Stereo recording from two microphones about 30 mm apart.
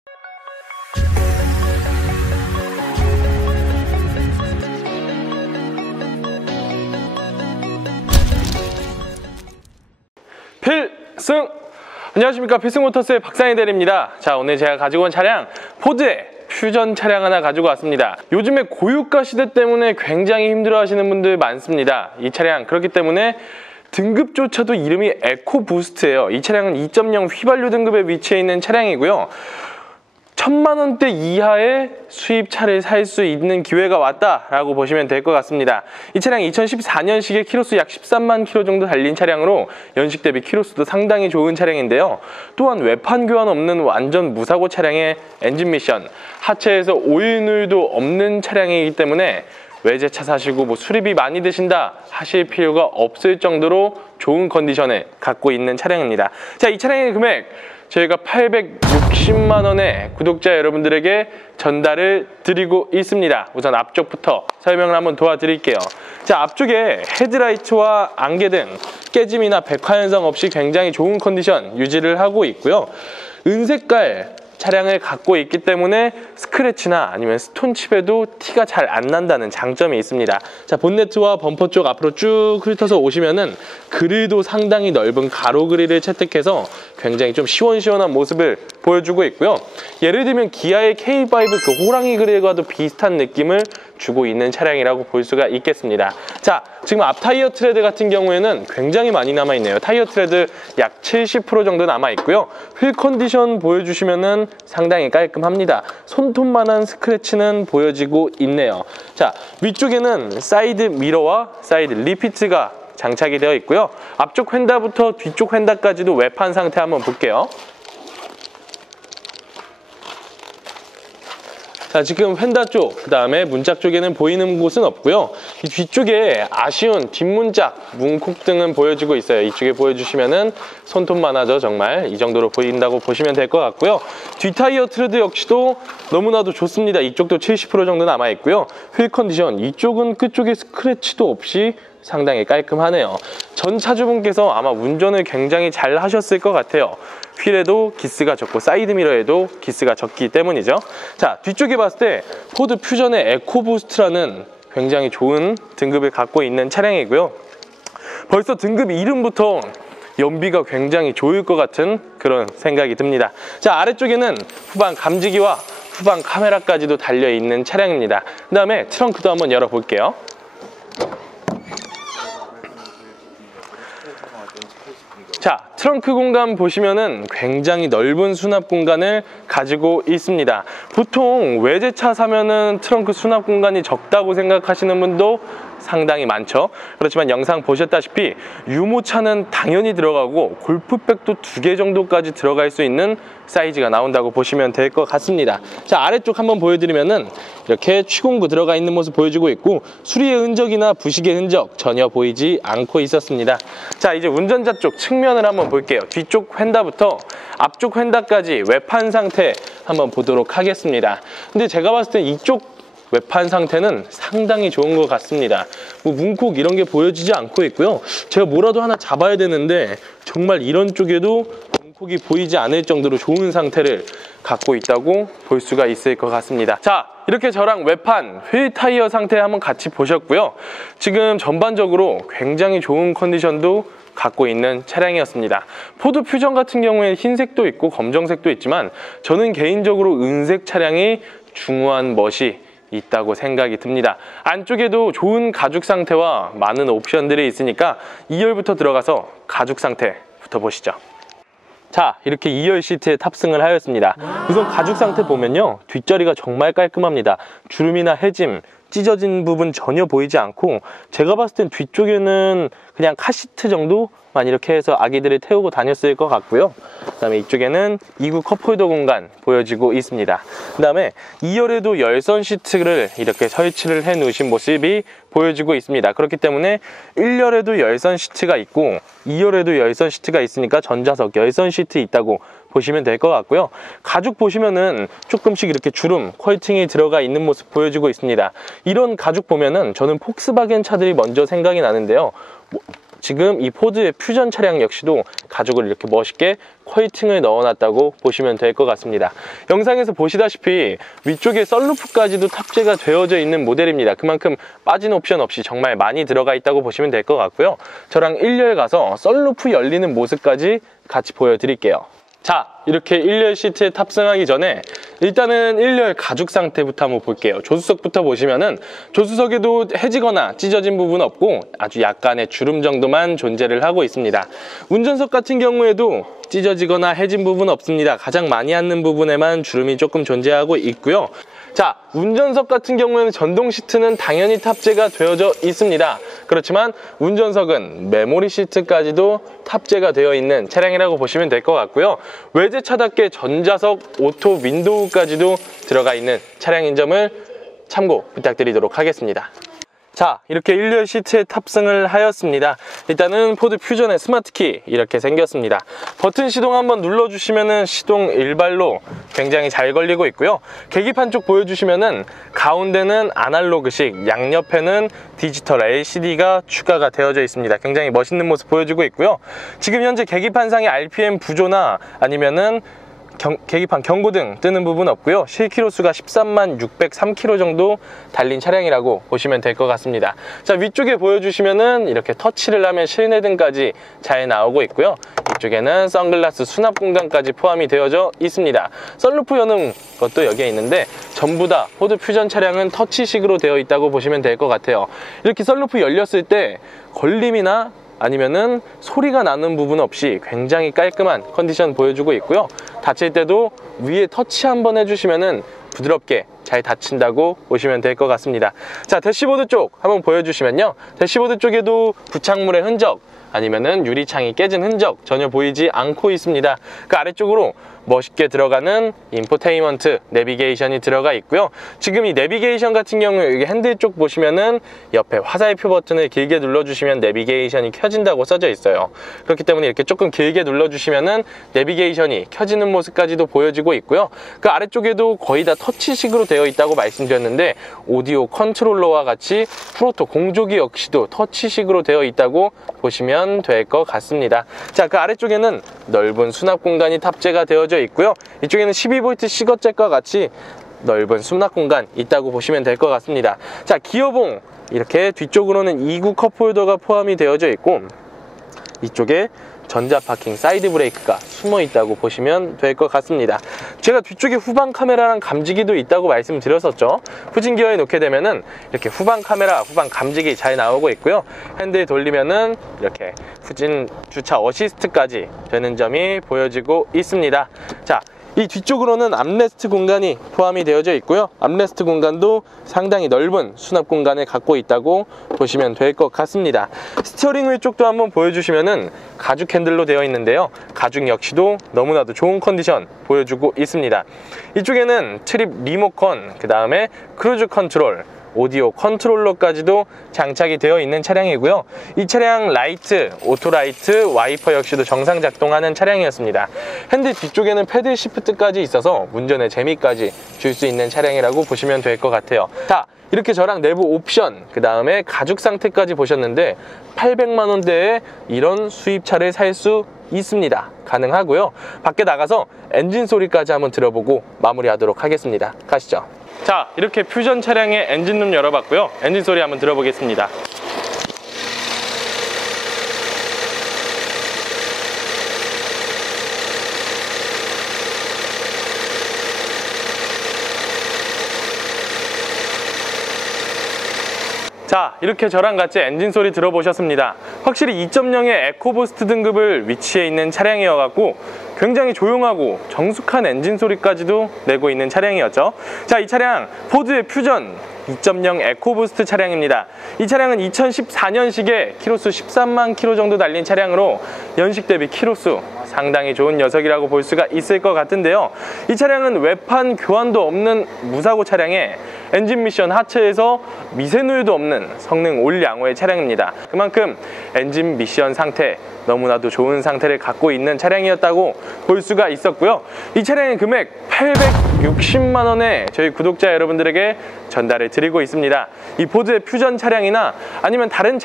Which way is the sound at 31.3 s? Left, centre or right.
Centre.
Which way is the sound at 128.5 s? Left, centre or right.
Right.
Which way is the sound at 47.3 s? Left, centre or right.
Centre.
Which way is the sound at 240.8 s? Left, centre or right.
Right.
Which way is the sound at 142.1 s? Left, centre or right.
Right.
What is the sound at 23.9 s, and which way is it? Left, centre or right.
Speech, centre.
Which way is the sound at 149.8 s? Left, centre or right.
Right.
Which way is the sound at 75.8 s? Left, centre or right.
Centre.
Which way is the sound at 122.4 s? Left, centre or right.
Centre.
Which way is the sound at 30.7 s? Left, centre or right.
Centre.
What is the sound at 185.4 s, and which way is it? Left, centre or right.
Speech, centre.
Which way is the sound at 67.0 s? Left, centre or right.
Centre.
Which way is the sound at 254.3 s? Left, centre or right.
Centre.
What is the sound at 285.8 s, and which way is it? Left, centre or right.
Speech, right.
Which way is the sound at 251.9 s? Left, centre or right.
Right.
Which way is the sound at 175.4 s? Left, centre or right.
Centre.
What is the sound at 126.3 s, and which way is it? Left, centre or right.
Speech, centre.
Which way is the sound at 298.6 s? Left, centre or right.
Right.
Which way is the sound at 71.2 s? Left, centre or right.
Right.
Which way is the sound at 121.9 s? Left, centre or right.
Right.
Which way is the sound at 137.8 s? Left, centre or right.
Right.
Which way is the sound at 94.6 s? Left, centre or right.
Right.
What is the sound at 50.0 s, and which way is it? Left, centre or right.
Speech, centre.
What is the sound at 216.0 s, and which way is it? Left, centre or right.
Speech, centre.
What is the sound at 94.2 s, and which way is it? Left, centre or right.
Speech, right.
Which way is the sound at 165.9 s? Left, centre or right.
Centre.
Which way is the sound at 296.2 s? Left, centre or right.
Right.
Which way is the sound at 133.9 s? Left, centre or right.
Centre.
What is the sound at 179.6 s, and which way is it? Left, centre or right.
Speech, right.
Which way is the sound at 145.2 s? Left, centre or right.
Centre.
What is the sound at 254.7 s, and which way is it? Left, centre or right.
Speech, right.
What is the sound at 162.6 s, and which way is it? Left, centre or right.
Speech, right.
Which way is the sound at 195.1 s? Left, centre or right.
Right.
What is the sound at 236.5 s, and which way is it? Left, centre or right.
Speech, centre.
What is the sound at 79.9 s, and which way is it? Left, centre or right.
Speech, right.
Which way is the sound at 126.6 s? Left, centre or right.
Right.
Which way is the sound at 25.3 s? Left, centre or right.
Centre.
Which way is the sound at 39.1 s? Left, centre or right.
Right.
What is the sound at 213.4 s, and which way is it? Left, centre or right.
Speech, centre.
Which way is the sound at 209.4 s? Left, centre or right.
Right.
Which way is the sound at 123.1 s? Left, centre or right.
Right.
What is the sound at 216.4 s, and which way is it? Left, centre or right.
Speech, right.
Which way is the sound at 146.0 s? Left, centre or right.
Centre.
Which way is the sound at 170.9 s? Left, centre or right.
Centre.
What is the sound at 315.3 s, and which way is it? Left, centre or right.
Speech, centre.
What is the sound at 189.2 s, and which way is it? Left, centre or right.
Speech, centre.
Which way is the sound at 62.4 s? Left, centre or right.
Right.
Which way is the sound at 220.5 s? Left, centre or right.
Right.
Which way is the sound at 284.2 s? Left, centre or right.
Right.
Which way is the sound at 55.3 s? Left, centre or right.
Centre.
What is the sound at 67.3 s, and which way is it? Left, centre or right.
Speech, right.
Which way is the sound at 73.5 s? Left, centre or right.
Right.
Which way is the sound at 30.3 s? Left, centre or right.
Centre.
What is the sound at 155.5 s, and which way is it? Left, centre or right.
A man's voice, centre.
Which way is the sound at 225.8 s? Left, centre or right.
Centre.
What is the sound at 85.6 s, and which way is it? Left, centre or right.
A man's voice, right.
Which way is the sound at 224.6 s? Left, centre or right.
Centre.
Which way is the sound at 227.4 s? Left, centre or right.
Centre.